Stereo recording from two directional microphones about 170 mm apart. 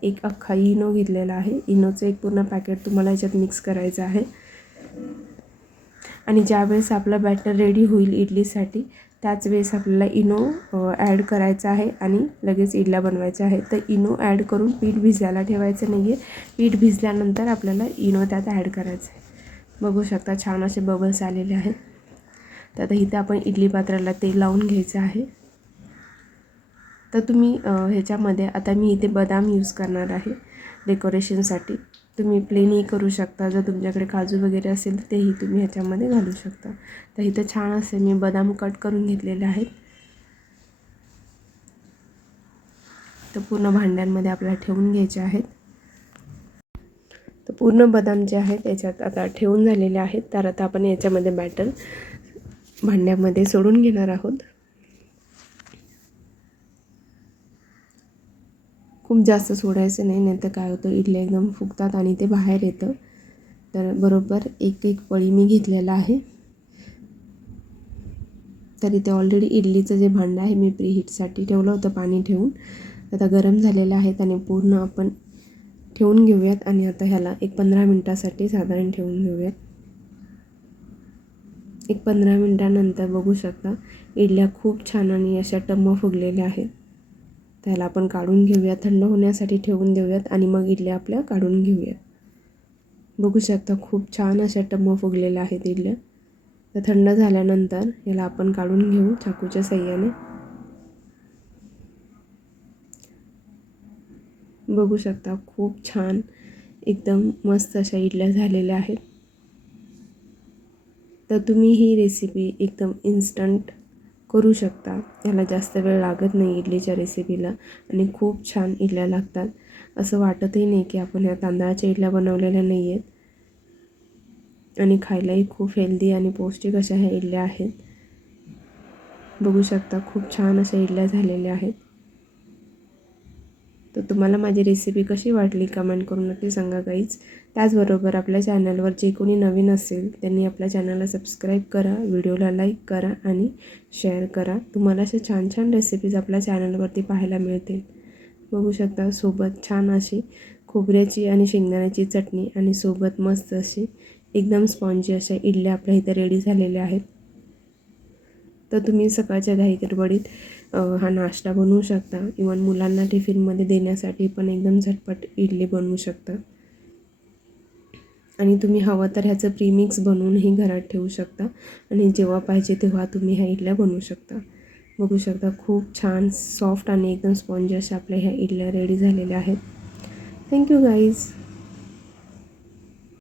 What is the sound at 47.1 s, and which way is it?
Speech, 10° right (ahead or behind).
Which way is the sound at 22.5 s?
10° right (ahead or behind).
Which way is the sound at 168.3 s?
15° right (ahead or behind).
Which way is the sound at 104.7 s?
10° right (ahead or behind).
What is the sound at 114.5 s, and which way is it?
Speech, 10° right (ahead or behind).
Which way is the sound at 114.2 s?
15° right (ahead or behind).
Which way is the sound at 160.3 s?
15° right (ahead or behind).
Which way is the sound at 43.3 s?
10° right (ahead or behind).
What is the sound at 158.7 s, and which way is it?
A woman's voice, 10° right (ahead or behind).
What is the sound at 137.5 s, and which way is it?
A woman's voice, 15° right (ahead or behind).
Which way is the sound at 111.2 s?
5° right (ahead or behind).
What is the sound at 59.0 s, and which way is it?
Speech, 15° right (ahead or behind).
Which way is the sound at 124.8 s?
10° right (ahead or behind).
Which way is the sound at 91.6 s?
15° right (ahead or behind).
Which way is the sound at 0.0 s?
15° right (ahead or behind).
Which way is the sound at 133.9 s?
15° right (ahead or behind).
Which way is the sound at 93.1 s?
15° right (ahead or behind).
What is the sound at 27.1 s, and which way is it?
Speech, 5° right (ahead or behind).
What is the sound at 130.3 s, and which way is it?
Speech, 10° right (ahead or behind).